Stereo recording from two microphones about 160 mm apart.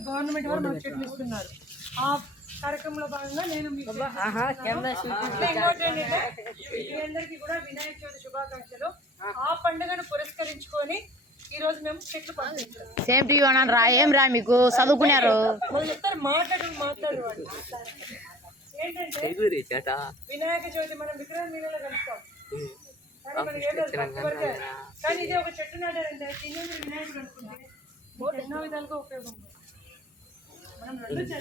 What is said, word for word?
Government వారు మాకు చెట్లు ఇస్తున్నారు. ఆ కార్యక్రమంలో భాగంగా నేను మీకు ఇంకోటి ఏంటంటే మీ అందరికీ కూడా వినాయక చవితి శుభాకాంక్షలు. ఆ పండుగను పురస్కరించుకొని ఈ రోజు మేము చెట్లు పంపించాం. రా ఏం రా మీకు చదువుకున్నారు చెప్తారు మాట్లాడు మాట్లాడు ఏంటంటే వినాయక చవితి మనం విగ్రహం నీళ్ళలో కలుస్తాం కానీ ఇది ఒక చెట్టు నాటారంటే కింద వినాయకుడు అనుకుంటే ఎన్నో విధాలుగా ఉపయోగం. మనం రెండు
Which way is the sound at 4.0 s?
10° left (ahead or behind).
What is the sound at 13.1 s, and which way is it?
A woman's voice, 20° right (ahead or behind).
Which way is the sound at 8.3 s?
10° right (ahead or behind).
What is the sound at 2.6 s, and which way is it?
Speech, 15° right (ahead or behind).